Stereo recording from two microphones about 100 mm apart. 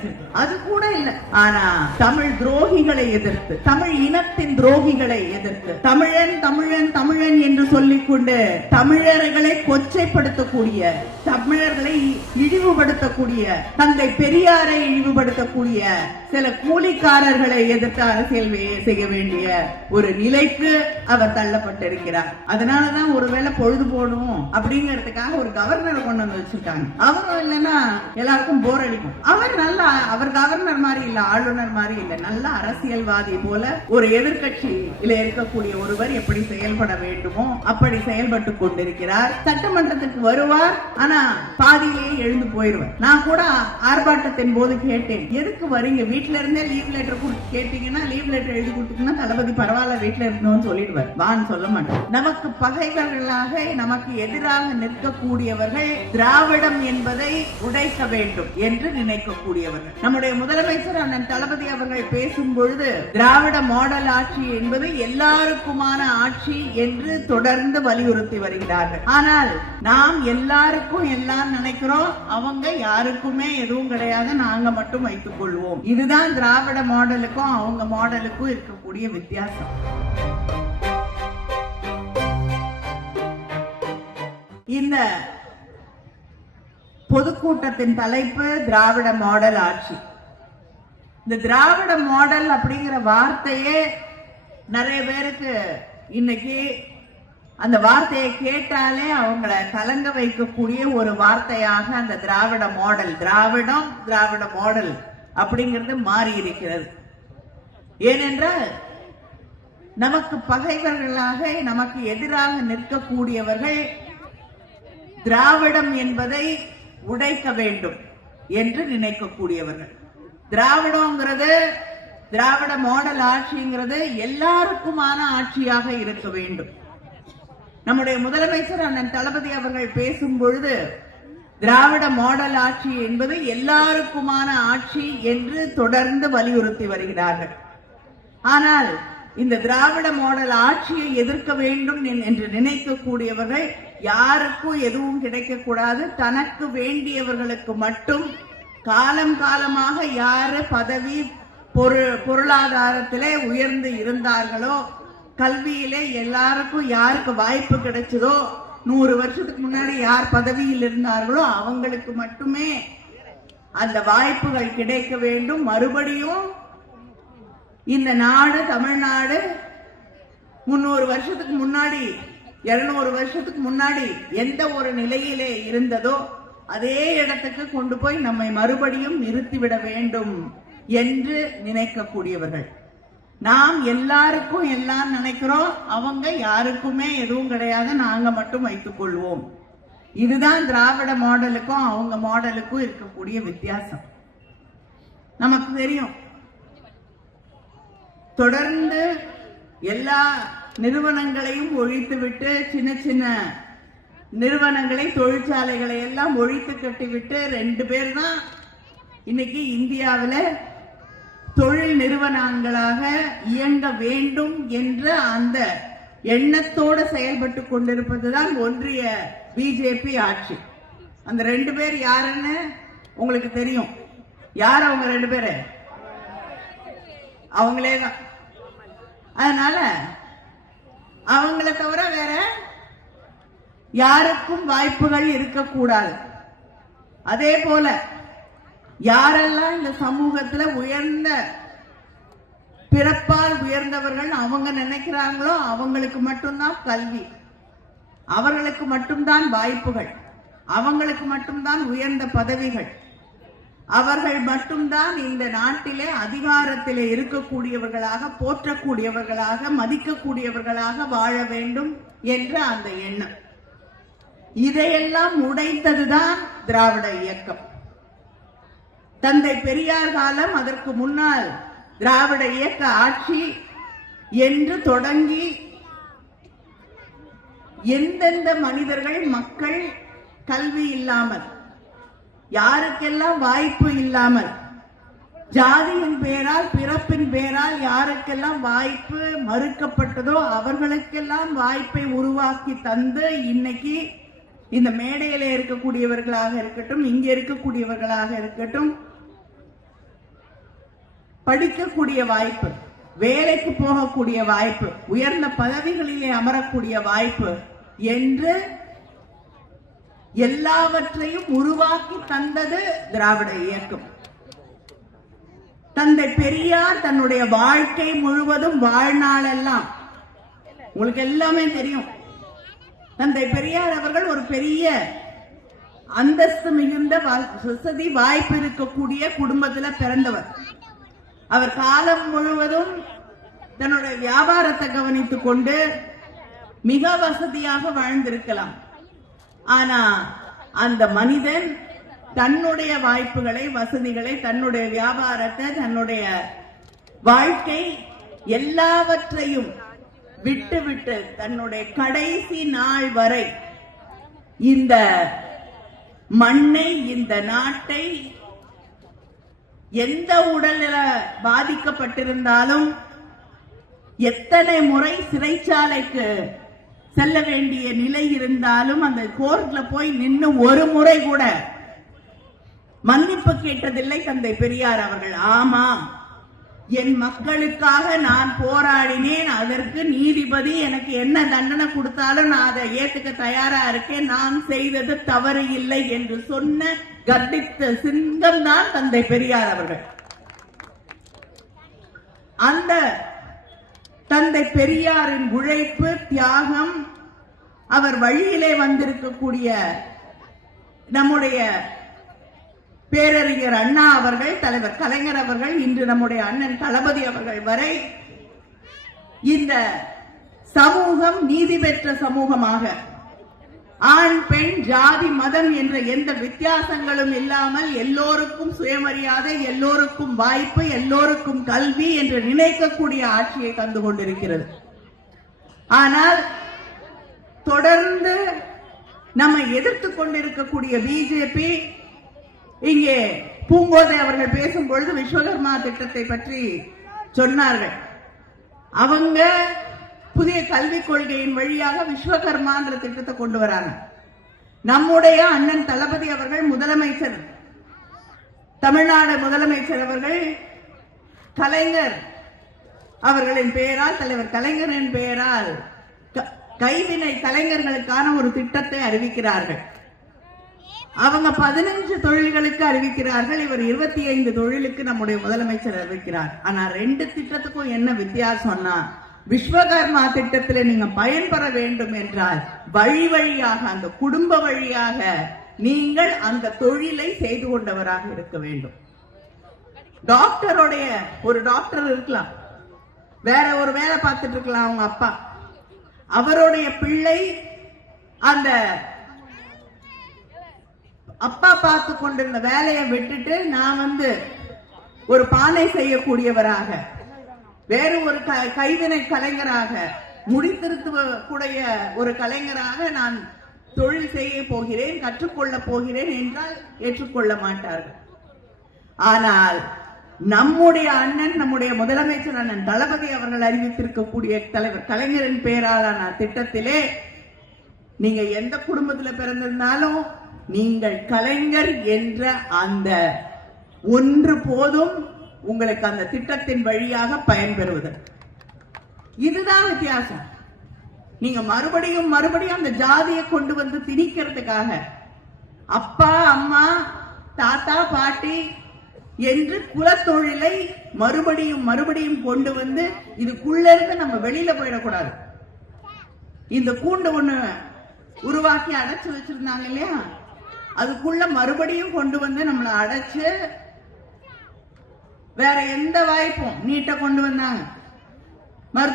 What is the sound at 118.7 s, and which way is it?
A woman's voice, 25° right (ahead or behind).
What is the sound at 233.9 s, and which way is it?
A man's voice, 30° right (ahead or behind).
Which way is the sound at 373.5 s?
25° right (ahead or behind).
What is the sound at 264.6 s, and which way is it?
A man's voice, 25° right (ahead or behind).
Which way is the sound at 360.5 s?
25° right (ahead or behind).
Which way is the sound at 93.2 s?
30° right (ahead or behind).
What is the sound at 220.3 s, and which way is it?
A man's voice, 20° left (ahead or behind).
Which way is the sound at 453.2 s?
25° right (ahead or behind).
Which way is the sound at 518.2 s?
25° right (ahead or behind).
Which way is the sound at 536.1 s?
25° right (ahead or behind).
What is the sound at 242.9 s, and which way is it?
A man's voice, 25° right (ahead or behind).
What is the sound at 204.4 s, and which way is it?
A woman's voice, 25° right (ahead or behind).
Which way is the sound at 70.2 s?
25° right (ahead or behind).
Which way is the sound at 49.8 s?
25° right (ahead or behind).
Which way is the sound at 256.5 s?
25° right (ahead or behind).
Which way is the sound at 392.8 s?
25° right (ahead or behind).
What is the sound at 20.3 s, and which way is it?
A man's voice, 25° right (ahead or behind).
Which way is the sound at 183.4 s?
25° right (ahead or behind).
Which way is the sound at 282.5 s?
25° right (ahead or behind).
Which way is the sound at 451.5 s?
25° right (ahead or behind).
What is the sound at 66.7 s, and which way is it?
A woman's voice, 25° right (ahead or behind).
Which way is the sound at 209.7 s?
25° right (ahead or behind).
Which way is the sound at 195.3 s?
25° right (ahead or behind).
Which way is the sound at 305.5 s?
25° right (ahead or behind).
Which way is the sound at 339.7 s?
25° right (ahead or behind).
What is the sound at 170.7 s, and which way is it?
A man's voice, 30° right (ahead or behind).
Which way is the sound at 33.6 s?
25° right (ahead or behind).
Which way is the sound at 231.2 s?
25° right (ahead or behind).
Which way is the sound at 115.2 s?
25° right (ahead or behind).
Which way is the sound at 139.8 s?
25° right (ahead or behind).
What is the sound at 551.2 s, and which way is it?
A man's voice, 25° right (ahead or behind).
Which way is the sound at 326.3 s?
25° right (ahead or behind).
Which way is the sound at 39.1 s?
25° right (ahead or behind).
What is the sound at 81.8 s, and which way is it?
Music, centre (ahead or behind).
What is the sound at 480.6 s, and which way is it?
A man's voice, 25° right (ahead or behind).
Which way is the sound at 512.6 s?
25° right (ahead or behind).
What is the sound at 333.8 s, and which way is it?
A man's voice, 25° right (ahead or behind).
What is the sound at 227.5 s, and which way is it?
A woman's voice, 25° right (ahead or behind).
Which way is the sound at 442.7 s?
25° right (ahead or behind).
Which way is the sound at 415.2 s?
25° right (ahead or behind).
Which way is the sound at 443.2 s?
25° right (ahead or behind).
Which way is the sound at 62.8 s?
25° right (ahead or behind).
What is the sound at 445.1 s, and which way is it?
A man's voice, 25° right (ahead or behind).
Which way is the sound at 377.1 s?
25° right (ahead or behind).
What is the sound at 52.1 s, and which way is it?
A woman's voice, 25° right (ahead or behind).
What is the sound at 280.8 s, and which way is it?
Speech, 25° right (ahead or behind).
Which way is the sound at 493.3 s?
30° right (ahead or behind).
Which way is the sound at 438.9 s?
25° right (ahead or behind).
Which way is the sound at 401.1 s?
25° right (ahead or behind).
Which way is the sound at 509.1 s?
25° right (ahead or behind).